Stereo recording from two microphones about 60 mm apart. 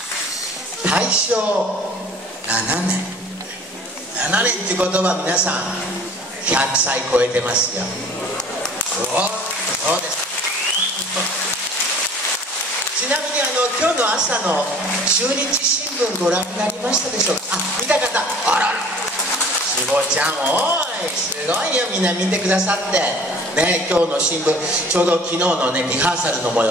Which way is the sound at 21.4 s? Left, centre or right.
Right.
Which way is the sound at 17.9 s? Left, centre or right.
Right.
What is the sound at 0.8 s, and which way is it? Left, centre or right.
Speech, centre.